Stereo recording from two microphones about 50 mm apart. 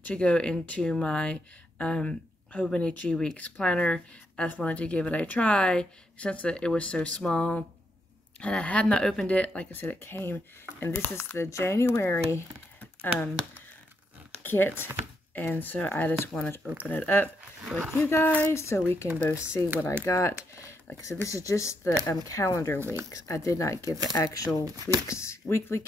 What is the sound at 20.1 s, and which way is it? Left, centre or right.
Speech, left.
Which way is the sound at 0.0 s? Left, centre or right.
Left.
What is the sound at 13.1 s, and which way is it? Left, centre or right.
Speech, left.